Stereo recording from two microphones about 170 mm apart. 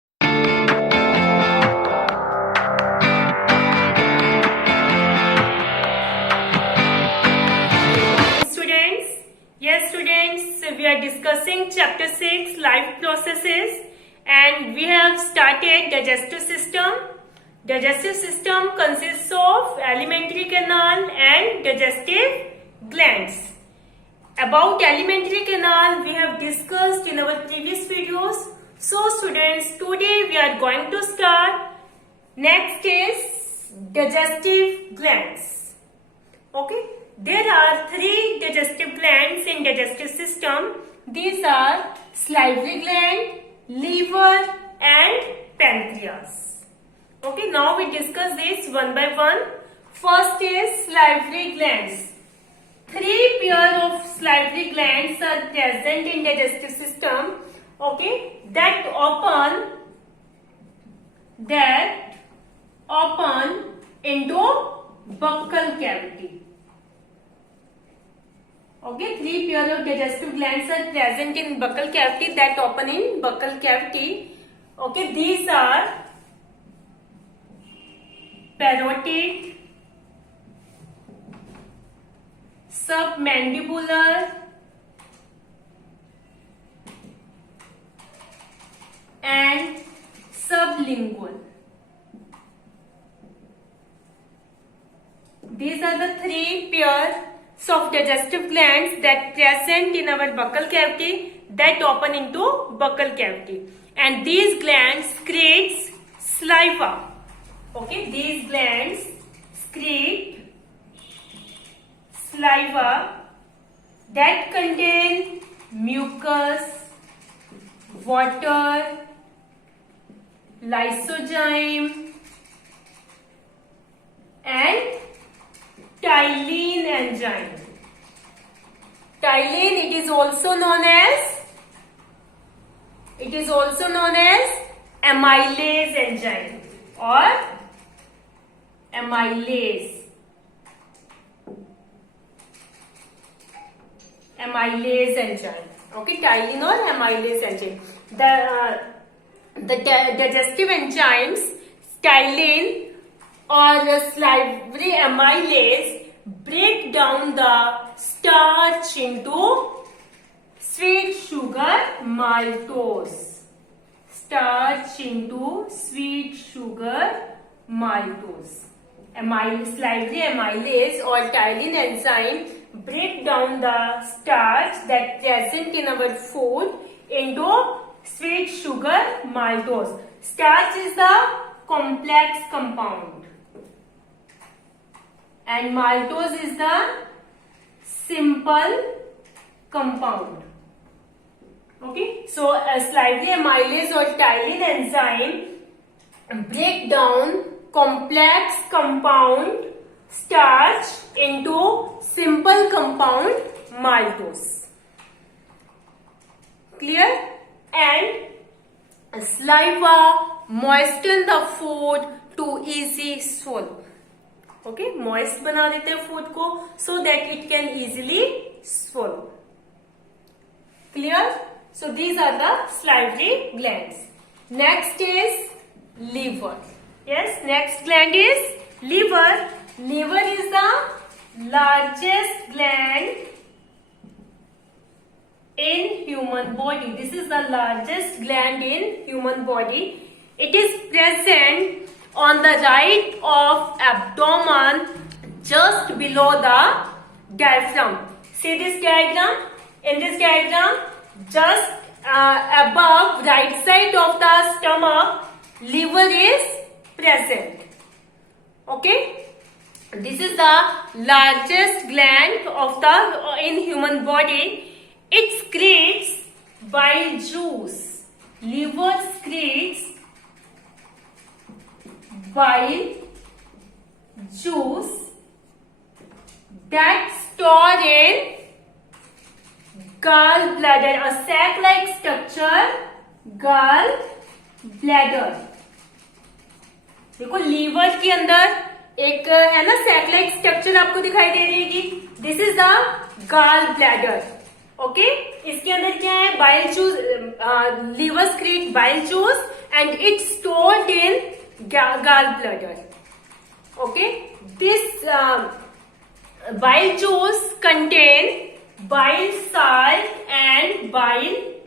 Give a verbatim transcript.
Yes students, we are discussing chapter six, life processes, and we have started digestive system. Digestive system consists of alimentary canal and digestive glands. About alimentary canal we have discussed in our previous videos. So students, today we are going to start. Next is digestive glands. Okay. There are three digestive glands in digestive system. These are salivary gland, liver and pancreas. Okay, now we discuss this one by one. First is salivary glands. Three pair of salivary glands are present in digestive system. Okay, that open that open endobuccal cavity. Okay, three pair of digestive glands are present in buccal cavity that open in buccal cavity. Okay, these are parotid, submandibular and sublingual. These are the three pairs of digestive glands that present in our buccal cavity that open into buccal cavity, and these glands secretes saliva. Okay, these glands secrete saliva that contain mucus, water, lysozyme and Ptyalin enzyme. Ptyalin, it is also known as it is also known as amylase enzyme or amylase amylase enzyme. Okay, Ptyalin or amylase enzyme. The uh, the digestive enzymes Ptyalin or salivary amylase break down the starch into sweet sugar maltose. starch into sweet sugar maltose. Amyl, slightly amylase or ptyalin enzyme break down the starch that present in our food into sweet sugar maltose. Starch is the complex compound and maltose is the simple compound. Okay, so a slightly amylase or ptyalin enzyme break down complex compound starch into simple compound maltose. Clear? And saliva moisten the food to easy swallow. Okay, moist बना देते हैं food को so that it can easily swallow. Clear? So these are the salivary glands. Next is liver. Yes, next gland is liver. Liver is the largest gland in human body. This is the largest gland in human body. It is present on the right of abdomen just below the diaphragm. See this diagram? In this diagram, just uh, above right side of the stomach, liver is present. Okay, this is the largest gland of the uh, in human body. It secretes bile juice. Liver secretes bile juice that stored in gallbladder, a sac-like structure, gallbladder. देखो liver के अंदर एक है ना sac like structure आपको दिखाई दे रही है. This is the gall bladder. Okay, इसके अंदर क्या है? Bile juice. Liver secrete bile juice and it stored in gall bladder. Okay, this bile juice contain bile salt and bile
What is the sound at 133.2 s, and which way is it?
A woman's voice, 10° left (ahead or behind).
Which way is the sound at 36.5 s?
15° right (ahead or behind).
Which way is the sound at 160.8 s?
Centre (ahead or behind).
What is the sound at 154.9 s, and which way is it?
A woman's voice, 20° right (ahead or behind).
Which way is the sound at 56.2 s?
10° left (ahead or behind).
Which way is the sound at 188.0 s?
5° right (ahead or behind).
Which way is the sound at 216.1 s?
15° right (ahead or behind).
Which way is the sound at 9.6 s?
10° right (ahead or behind).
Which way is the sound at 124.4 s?
10° right (ahead or behind).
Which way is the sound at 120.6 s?
5° right (ahead or behind).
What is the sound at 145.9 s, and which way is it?
A woman's voice, 15° left (ahead or behind).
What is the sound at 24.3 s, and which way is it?
A woman's voice, 5° right (ahead or behind).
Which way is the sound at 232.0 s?
10° left (ahead or behind).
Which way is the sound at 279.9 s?
15° left (ahead or behind).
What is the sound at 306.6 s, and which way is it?
A woman's voice, 5° left (ahead or behind).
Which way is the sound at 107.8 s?
10° left (ahead or behind).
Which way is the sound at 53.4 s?
10° left (ahead or behind).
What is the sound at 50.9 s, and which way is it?
A woman's voice, centre (ahead or behind).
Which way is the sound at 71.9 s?
10° left (ahead or behind).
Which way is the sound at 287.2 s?
10° right (ahead or behind).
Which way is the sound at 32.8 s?
10° right (ahead or behind).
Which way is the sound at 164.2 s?
Centre (ahead or behind).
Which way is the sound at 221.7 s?
20° right (ahead or behind).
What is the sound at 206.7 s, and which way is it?
A woman's voice, 15° left (ahead or behind).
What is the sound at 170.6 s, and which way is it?
A woman's voice, 15° left (ahead or behind).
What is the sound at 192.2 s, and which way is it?
A woman's voice, centre (ahead or behind).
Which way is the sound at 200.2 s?
15° left (ahead or behind).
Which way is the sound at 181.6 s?
Centre (ahead or behind).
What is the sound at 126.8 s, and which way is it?
A woman's voice, 5° left (ahead or behind).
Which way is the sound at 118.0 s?
Centre (ahead or behind).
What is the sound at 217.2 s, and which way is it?
A woman's voice, 15° right (ahead or behind).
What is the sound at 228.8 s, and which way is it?
A woman's voice, 15° right (ahead or behind).